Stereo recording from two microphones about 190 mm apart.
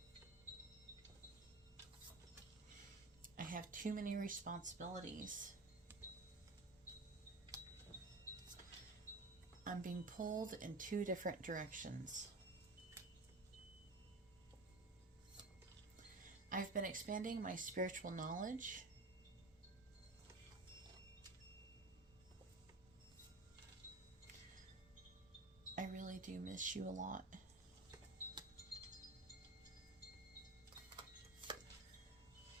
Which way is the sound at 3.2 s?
45° right (ahead or behind).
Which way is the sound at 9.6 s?
45° right (ahead or behind).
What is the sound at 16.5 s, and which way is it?
A woman's voice, 45° right (ahead or behind).